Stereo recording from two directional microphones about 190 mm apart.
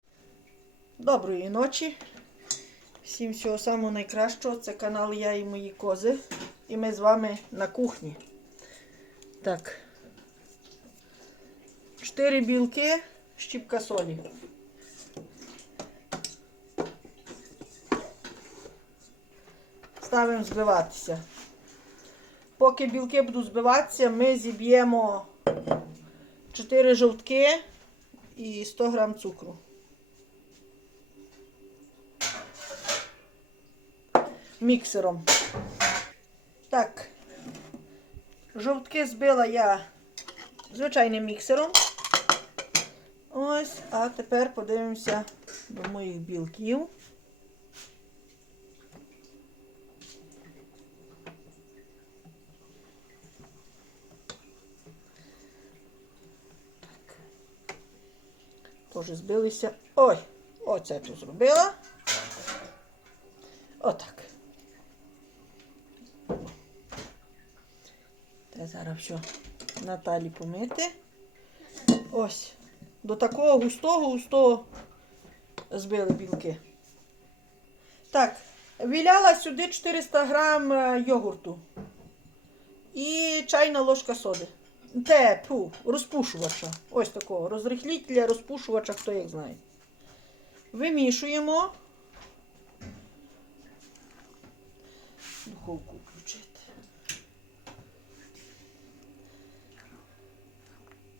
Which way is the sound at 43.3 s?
10° right (ahead or behind).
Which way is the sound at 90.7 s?
30° right (ahead or behind).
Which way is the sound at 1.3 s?
25° right (ahead or behind).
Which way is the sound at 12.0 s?
5° right (ahead or behind).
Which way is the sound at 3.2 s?
45° right (ahead or behind).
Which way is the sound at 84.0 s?
15° right (ahead or behind).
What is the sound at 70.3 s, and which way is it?
Speech, 15° right (ahead or behind).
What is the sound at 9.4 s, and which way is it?
Speech, centre (ahead or behind).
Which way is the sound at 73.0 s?
35° right (ahead or behind).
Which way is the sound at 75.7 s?
25° right (ahead or behind).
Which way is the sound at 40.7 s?
5° right (ahead or behind).